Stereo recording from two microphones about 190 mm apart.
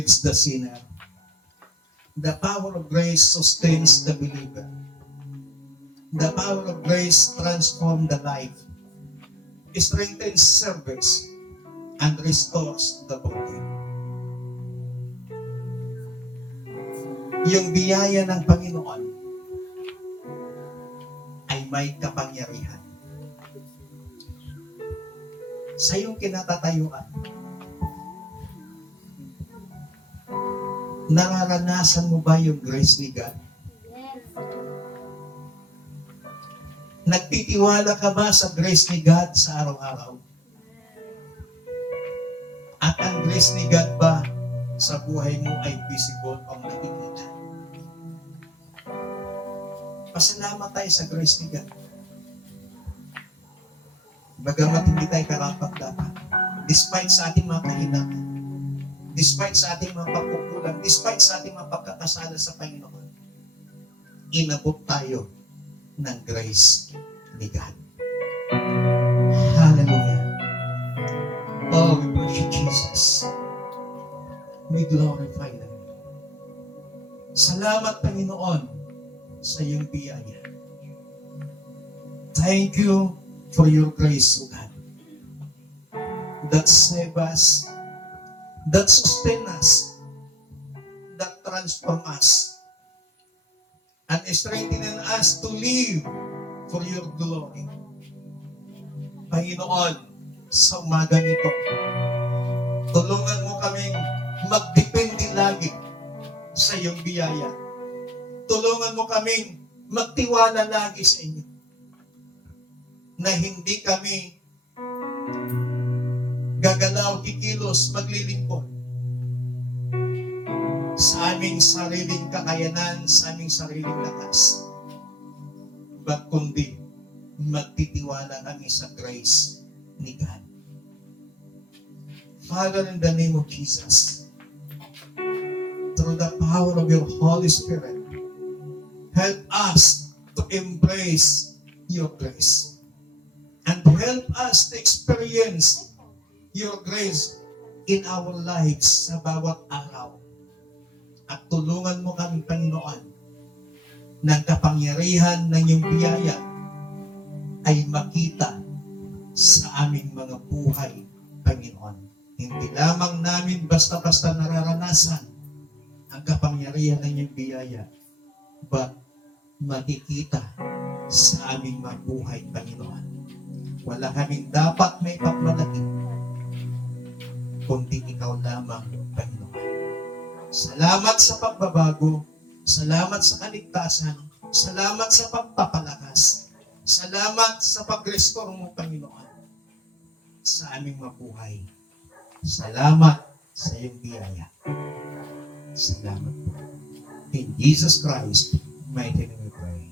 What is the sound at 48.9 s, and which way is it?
Keyboard, 30° left (ahead or behind).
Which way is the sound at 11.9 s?
15° left (ahead or behind).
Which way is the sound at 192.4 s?
15° left (ahead or behind).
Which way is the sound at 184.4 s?
30° left (ahead or behind).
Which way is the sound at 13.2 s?
30° left (ahead or behind).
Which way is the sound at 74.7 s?
30° left (ahead or behind).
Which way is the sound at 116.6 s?
15° left (ahead or behind).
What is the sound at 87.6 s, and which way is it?
Music, 30° left (ahead or behind).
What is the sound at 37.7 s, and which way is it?
Speech, 15° left (ahead or behind).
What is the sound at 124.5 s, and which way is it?
Music, 30° left (ahead or behind).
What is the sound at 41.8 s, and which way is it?
Music, 30° left (ahead or behind).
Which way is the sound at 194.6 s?
30° left (ahead or behind).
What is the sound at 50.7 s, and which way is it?
Speech, 15° left (ahead or behind).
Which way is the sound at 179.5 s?
35° left (ahead or behind).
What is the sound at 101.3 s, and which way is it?
Music, 30° left (ahead or behind).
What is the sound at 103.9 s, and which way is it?
Music, 30° left (ahead or behind).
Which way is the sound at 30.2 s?
30° left (ahead or behind).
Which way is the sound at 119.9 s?
30° left (ahead or behind).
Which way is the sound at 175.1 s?
30° left (ahead or behind).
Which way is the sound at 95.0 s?
15° left (ahead or behind).